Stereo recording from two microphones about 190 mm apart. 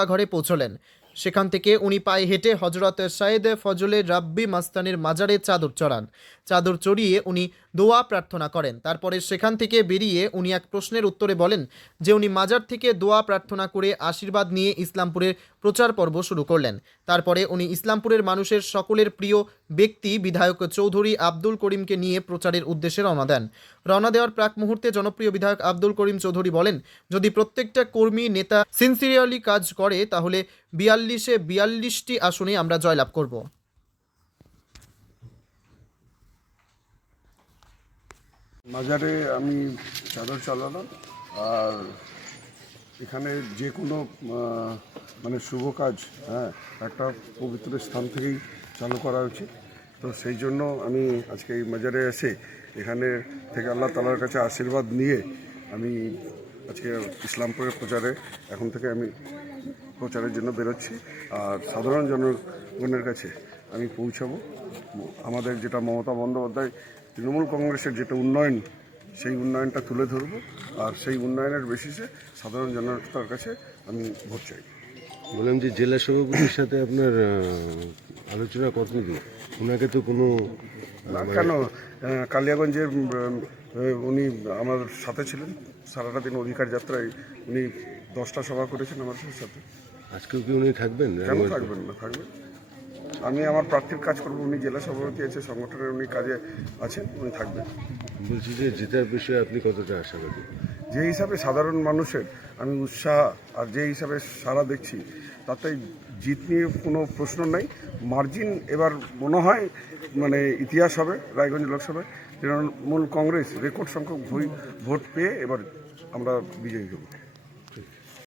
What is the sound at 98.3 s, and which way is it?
A man's voice, 60° right (ahead or behind).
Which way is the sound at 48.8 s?
15° left (ahead or behind).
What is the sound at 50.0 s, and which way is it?
Speech, 5° left (ahead or behind).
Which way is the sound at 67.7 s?
10° right (ahead or behind).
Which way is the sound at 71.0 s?
5° right (ahead or behind).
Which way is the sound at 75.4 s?
60° right (ahead or behind).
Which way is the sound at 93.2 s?
Centre (ahead or behind).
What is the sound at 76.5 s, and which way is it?
Speech, 55° right (ahead or behind).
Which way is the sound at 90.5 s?
60° right (ahead or behind).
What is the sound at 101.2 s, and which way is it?
A man's voice, 5° left (ahead or behind).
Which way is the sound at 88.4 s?
Centre (ahead or behind).